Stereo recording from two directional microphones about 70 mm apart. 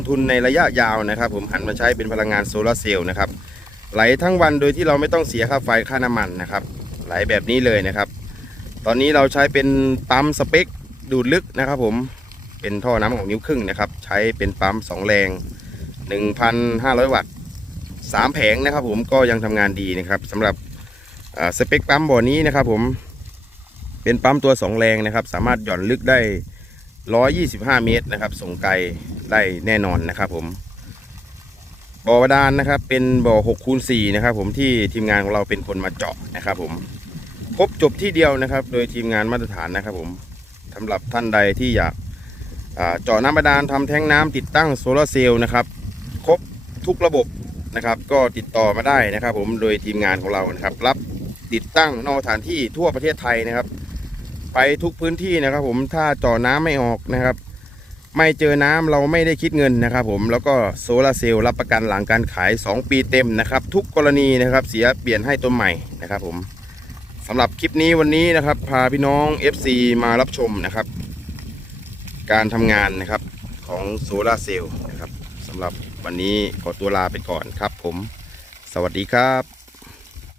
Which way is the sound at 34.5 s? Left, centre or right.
Right.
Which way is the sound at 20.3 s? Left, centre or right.
Centre.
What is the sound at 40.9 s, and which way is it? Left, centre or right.
Speech, right.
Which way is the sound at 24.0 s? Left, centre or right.
Right.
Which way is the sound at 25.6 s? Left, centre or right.
Right.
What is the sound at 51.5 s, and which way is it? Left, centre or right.
Speech, centre.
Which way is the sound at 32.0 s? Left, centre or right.
Centre.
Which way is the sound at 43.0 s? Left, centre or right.
Right.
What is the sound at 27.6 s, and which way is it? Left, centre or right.
Speech, centre.